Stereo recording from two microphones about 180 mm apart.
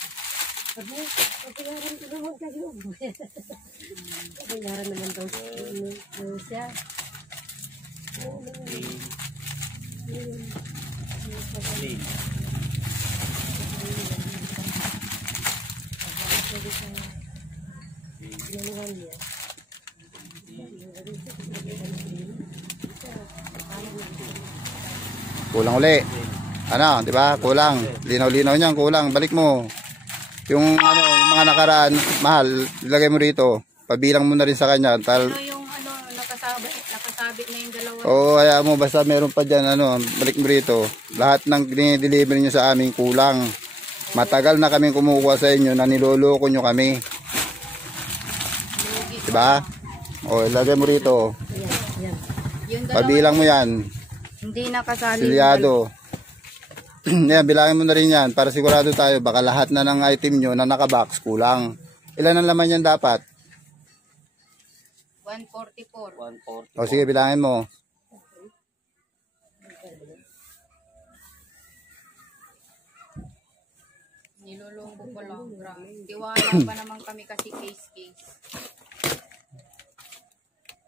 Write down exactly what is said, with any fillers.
Tapi kebenaran itu mau kayak gitu. Kebenaran naman daw siya. Ginanuhan niya. Kulang uli. Ano, di ba? Kulang. Linaw-linaw niyan, kulang. Balik mo. Yung ano, yung mga nakaraan, mahal, ilagay mo rito. Pabilang mo na rin sa kanya. Tal ano yung ano, nakasabit, nakasabit na yung dalawa. Oo, kaya mo, basta meron pa dyan, ano, balik mo rito. Lahat ng dinideliver nyo sa amin, kulang. Matagal na kami kumukuha sa inyo na niloloko nyo kami. Diba? O, ilagay mo rito. Yan, yan. Pabilang mo yan. Hindi nakasali. Silyado. Yan, bilangin mo na rin yan para sigurado tayo. Baka lahat na ng item nyo na nakabox, kulang. Ilan ang laman yan dapat? one forty-four. O sige, bilangin mo. Nilulunggo ko lang. Tiwala pa naman kami kasi case-case.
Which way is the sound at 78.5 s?
10° right (ahead or behind).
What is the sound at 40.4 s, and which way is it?
Speech, 10° right (ahead or behind).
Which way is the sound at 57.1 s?
20° right (ahead or behind).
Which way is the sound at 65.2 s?
Centre (ahead or behind).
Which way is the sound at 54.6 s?
Centre (ahead or behind).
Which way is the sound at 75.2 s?
5° left (ahead or behind).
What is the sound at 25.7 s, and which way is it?
Speech, 10° right (ahead or behind).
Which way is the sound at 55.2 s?
10° right (ahead or behind).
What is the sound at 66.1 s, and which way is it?
Speech, 20° right (ahead or behind).